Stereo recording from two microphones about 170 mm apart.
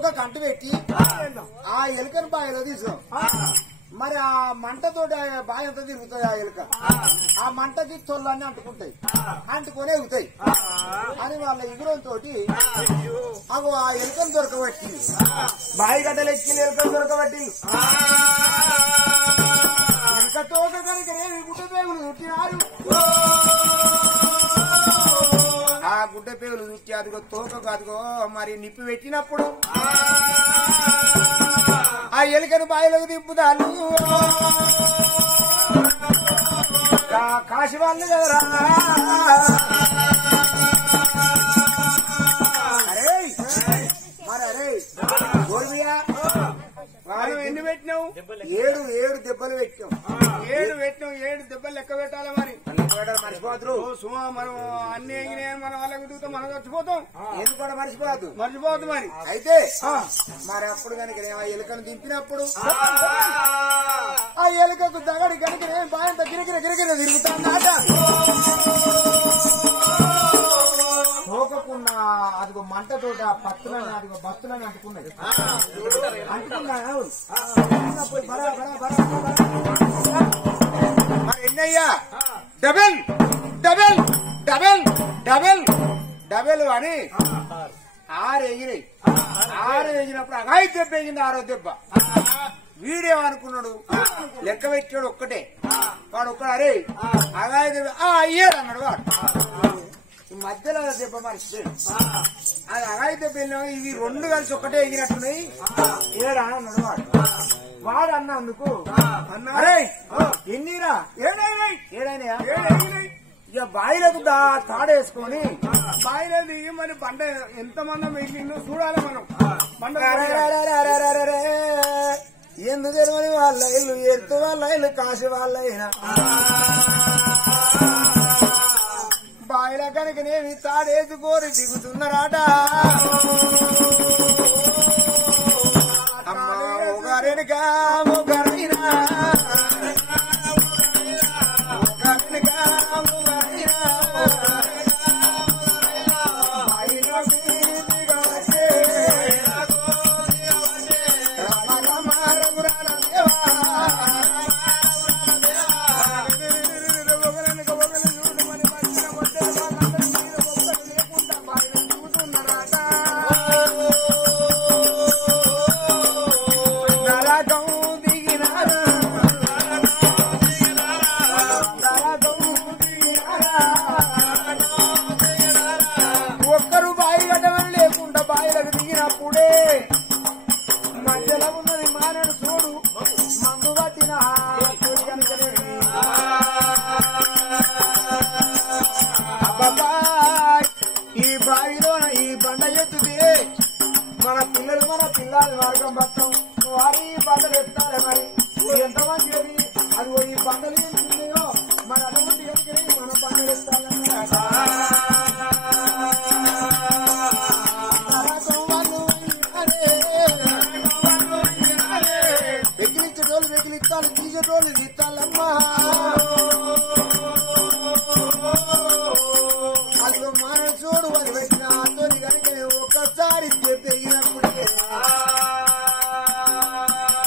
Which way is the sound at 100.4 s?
Centre (ahead or behind).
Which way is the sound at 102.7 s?
Centre (ahead or behind).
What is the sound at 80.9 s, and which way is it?
Music, 5° right (ahead or behind).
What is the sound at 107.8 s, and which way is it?
Music, 10° left (ahead or behind).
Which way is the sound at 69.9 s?
5° right (ahead or behind).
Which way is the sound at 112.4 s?
15° right (ahead or behind).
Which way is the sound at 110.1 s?
10° right (ahead or behind).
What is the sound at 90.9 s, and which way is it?
Speech, centre (ahead or behind).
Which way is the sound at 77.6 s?
Centre (ahead or behind).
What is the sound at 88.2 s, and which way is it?
Speech, centre (ahead or behind).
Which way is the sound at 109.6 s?
10° left (ahead or behind).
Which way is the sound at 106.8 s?
Centre (ahead or behind).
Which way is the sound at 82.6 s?
Centre (ahead or behind).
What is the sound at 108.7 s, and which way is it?
Speech, 5° right (ahead or behind).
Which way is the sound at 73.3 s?
25° left (ahead or behind).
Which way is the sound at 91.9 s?
10° right (ahead or behind).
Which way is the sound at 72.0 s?
25° left (ahead or behind).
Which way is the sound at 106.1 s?
10° left (ahead or behind).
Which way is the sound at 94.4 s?
Centre (ahead or behind).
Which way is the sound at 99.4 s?
10° right (ahead or behind).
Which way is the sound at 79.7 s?
15° right (ahead or behind).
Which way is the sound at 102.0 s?
10° right (ahead or behind).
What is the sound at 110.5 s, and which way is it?
Music, 15° left (ahead or behind).